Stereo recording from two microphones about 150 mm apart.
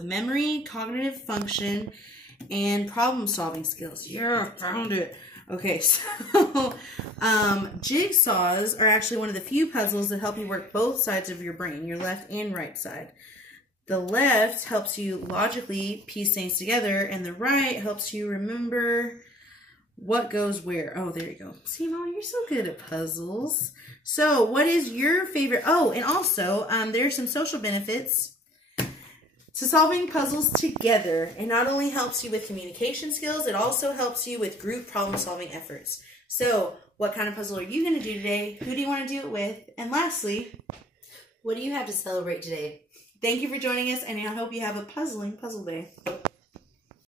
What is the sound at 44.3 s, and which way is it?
A woman's voice, 15° left (ahead or behind).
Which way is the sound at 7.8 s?
25° left (ahead or behind).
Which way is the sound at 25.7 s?
25° left (ahead or behind).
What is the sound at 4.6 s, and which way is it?
Speech, 15° left (ahead or behind).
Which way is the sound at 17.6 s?
10° left (ahead or behind).